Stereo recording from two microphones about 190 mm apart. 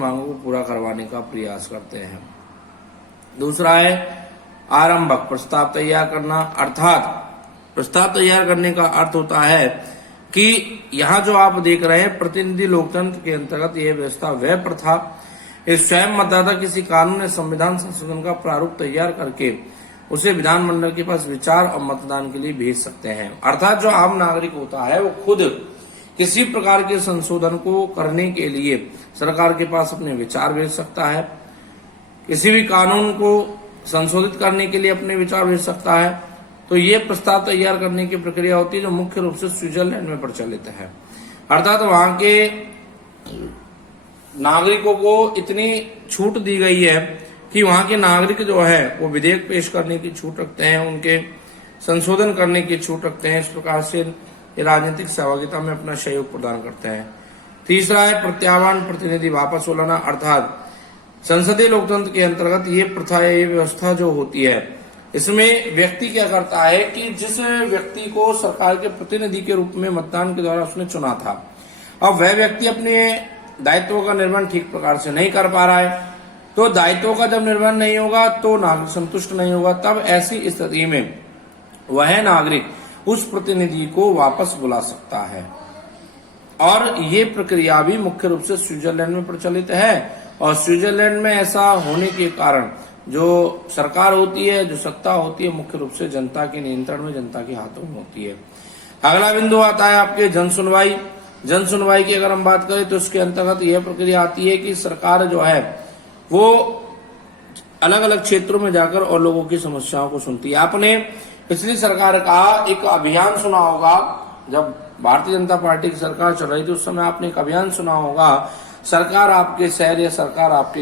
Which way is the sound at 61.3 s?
20° left (ahead or behind).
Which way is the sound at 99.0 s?
20° left (ahead or behind).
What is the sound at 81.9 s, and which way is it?
A man's voice, 15° left (ahead or behind).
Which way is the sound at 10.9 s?
20° left (ahead or behind).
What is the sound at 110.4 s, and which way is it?
A man's voice, 25° left (ahead or behind).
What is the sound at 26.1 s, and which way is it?
Speech, 20° left (ahead or behind).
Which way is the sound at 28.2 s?
20° left (ahead or behind).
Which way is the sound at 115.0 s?
20° left (ahead or behind).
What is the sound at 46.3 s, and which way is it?
A man's voice, 10° left (ahead or behind).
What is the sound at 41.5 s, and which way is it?
A man's voice, 15° left (ahead or behind).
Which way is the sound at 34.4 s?
20° left (ahead or behind).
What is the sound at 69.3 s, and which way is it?
A man's voice, 15° left (ahead or behind).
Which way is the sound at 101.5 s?
20° left (ahead or behind).